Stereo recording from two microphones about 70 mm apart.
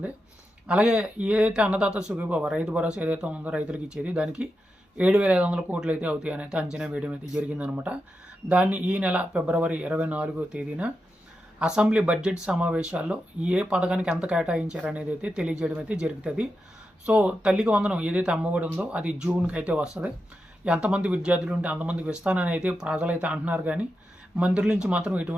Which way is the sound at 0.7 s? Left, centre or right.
Centre.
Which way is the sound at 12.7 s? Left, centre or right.
Centre.